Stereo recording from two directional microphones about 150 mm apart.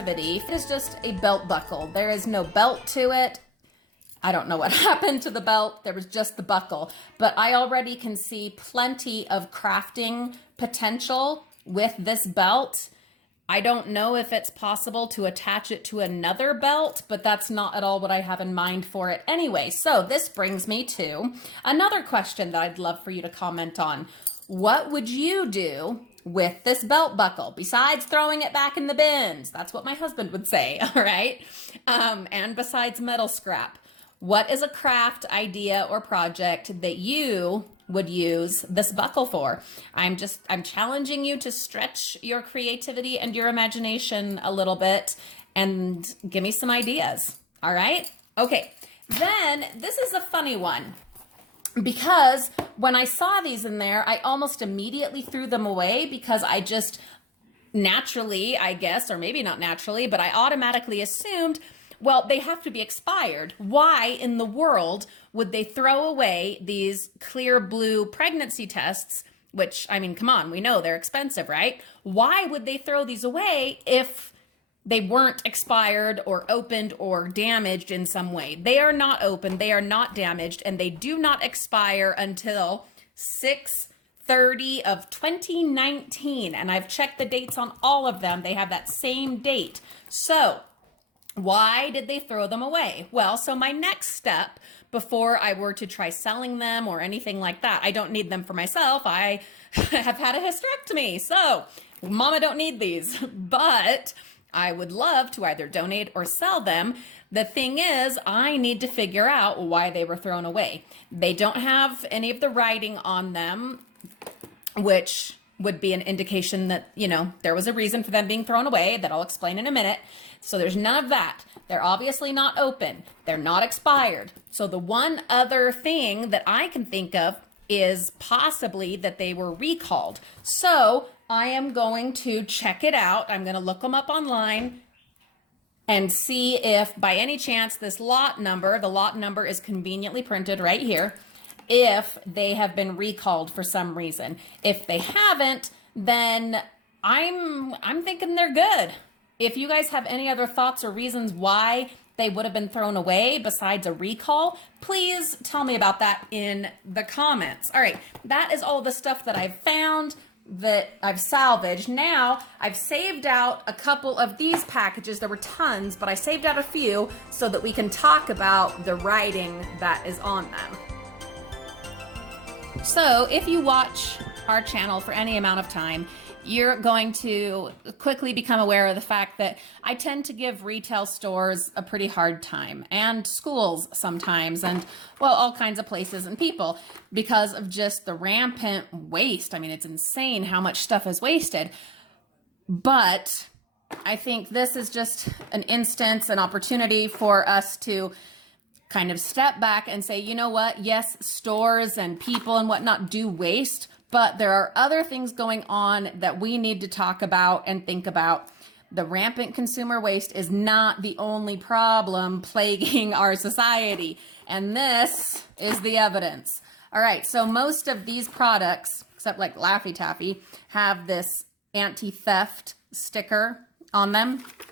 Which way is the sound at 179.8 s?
45° right (ahead or behind).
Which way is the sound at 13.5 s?
50° left (ahead or behind).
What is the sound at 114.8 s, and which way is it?
A woman's voice, 50° left (ahead or behind).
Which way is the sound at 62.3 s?
40° left (ahead or behind).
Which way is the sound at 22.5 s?
40° left (ahead or behind).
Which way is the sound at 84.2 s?
55° left (ahead or behind).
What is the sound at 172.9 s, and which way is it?
A woman's voice, 35° right (ahead or behind).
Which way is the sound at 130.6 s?
30° left (ahead or behind).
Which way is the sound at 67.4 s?
60° left (ahead or behind).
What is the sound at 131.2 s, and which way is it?
Speech, 40° left (ahead or behind).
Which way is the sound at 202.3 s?
35° right (ahead or behind).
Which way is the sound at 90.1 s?
45° left (ahead or behind).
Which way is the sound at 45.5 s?
40° left (ahead or behind).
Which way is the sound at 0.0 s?
30° left (ahead or behind).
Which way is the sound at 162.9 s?
15° right (ahead or behind).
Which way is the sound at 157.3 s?
65° left (ahead or behind).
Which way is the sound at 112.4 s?
45° left (ahead or behind).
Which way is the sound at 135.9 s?
35° left (ahead or behind).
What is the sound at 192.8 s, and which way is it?
A woman's voice, 35° right (ahead or behind).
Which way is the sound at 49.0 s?
35° left (ahead or behind).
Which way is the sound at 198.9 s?
35° right (ahead or behind).